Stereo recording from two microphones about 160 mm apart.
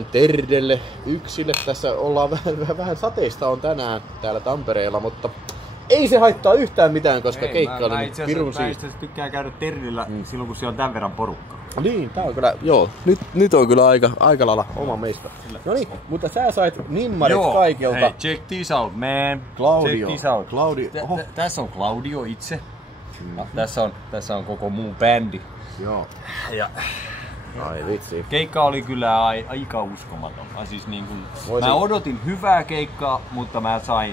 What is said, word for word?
Terveelle yksille. Tässä ollaan vähän, vähän sateista on tänään täällä Tampereella, mutta ei se haittaa yhtään mitään, koska ei, keikka mä, oli pirun siisti. Mä itse asiassa tykkään käydä Terrillä mm. silloin, kun siellä on tämän verran porukkaa. Niin, tää on kyllä, joo, nyt, nyt on kyllä aika, aika lailla oma meistä. No niin, mutta sä sait nimmarit joo, kaikilta. Hei, check this out, man. Claudio. Check this out. Claudio. Tässä on Claudio itse. Mm. Tässä on, tässä on koko muu bändi. Joo. Ja ai vitsi. Keikka oli kyllä aika uskomaton. Siis niin kun, mä odotin hyvää keikkaa, mutta mä sain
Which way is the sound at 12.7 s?
65° left (ahead or behind).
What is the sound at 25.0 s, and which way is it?
Speech, 40° right (ahead or behind).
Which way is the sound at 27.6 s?
15° right (ahead or behind).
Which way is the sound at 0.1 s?
30° right (ahead or behind).